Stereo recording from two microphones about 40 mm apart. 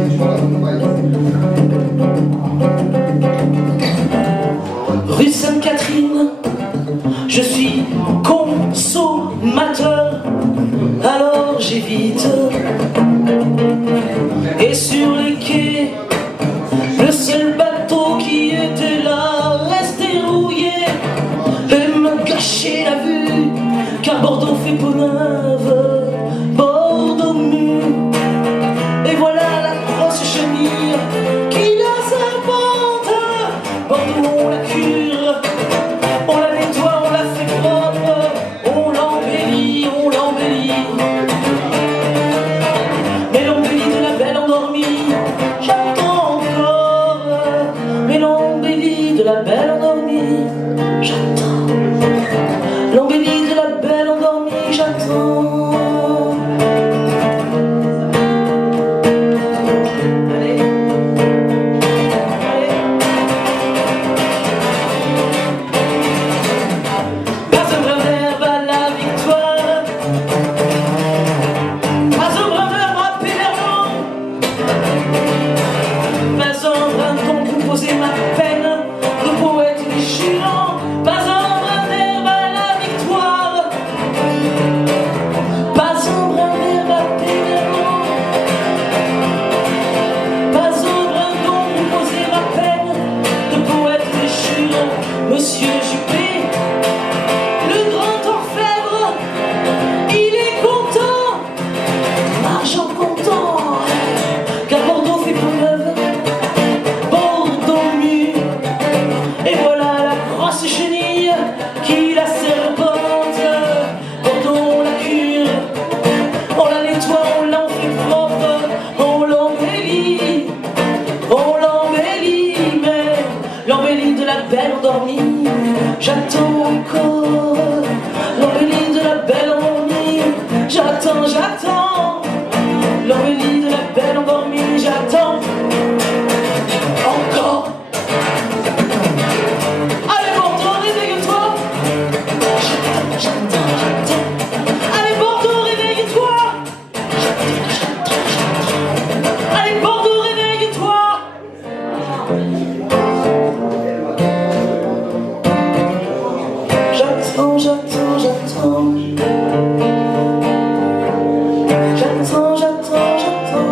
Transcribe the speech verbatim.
Rue Sainte-Catherine, je suis consommateur, alors j'évite. Et sur les quais, le seul bateau qui était là restait rouillé et me gâchait la vue, car Bordeaux fait peau neuve, Bordeaux mu. Et voilà la grosse chenille qui la serpente. Bordeaux on la cure, on la nettoie, on la fait propre, on l'embellit, on l'embellit. Mais l'embellit de la belle endormie, j'attends encore. Mais l'embellit de la belle endormie, j'attends. L'embellit de la belle endormie, j'attends. Allez, allez. Pas un brin d'herbe à la victoire, pas un brin d'herbe à Pélernon, pas un brin dont composer ma peine de poète déchirant, pas un brin d'herbe à la victoire, pas un brin d'herbe à Pélernon, pas un brin dont composer ma peine de poète déchirant. Monsieur Juppé, le grand orfèvre, il est content, argent content, car Bordeaux fait peau neuve, Bordeaux mu. Et voilà la grosse chenille qui la serpente. Bordeaux on la cure, on la nettoie, on l'en fait propre, on l'embellit, on l'embellit. Mais l'embellit de la belle endormie, j'attends encore. L'embellit de la belle endormie, j'attends, j'attends. L'embellit de la belle endormie, j'attends encore. Allez Bordeaux, réveille-toi. J'attends, j'attends, j'attends. Allez Bordeaux, réveille-toi. J'attends, j'attends, j'attends. Allez Bordeaux, réveille-toi. J'attends, j'attends, j'attends. J'attends, j'attends, j'attends.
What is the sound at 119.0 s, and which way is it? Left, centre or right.
Music, centre.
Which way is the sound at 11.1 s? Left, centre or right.
Centre.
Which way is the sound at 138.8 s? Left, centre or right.
Centre.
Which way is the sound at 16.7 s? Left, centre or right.
Centre.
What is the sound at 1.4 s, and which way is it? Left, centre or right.
Music, centre.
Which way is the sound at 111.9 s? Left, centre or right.
Centre.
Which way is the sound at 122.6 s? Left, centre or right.
Centre.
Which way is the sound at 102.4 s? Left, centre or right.
Centre.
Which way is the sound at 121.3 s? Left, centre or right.
Centre.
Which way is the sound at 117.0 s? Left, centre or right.
Centre.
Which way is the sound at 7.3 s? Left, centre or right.
Centre.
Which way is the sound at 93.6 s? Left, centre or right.
Centre.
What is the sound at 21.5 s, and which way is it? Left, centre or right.
Music, centre.